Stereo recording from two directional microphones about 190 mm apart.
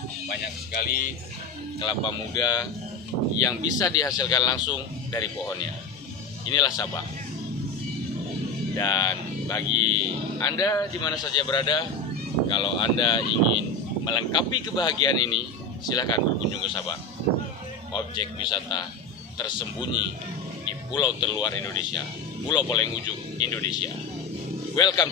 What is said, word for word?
banyak sekali kelapa muda yang bisa dihasilkan langsung dari pohonnya. Inilah Sabah. Dan bagi Anda di mana saja berada, kalau Anda ingin melengkapi kebahagiaan ini, silahkan berkunjung ke Sabah. Objek wisata tersembunyi di pulau terluar Indonesia, Pulau paling ujung Indonesia. Welcome.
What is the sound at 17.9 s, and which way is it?
Speech, 25° left (ahead or behind).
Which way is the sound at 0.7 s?
50° left (ahead or behind).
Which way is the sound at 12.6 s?
25° left (ahead or behind).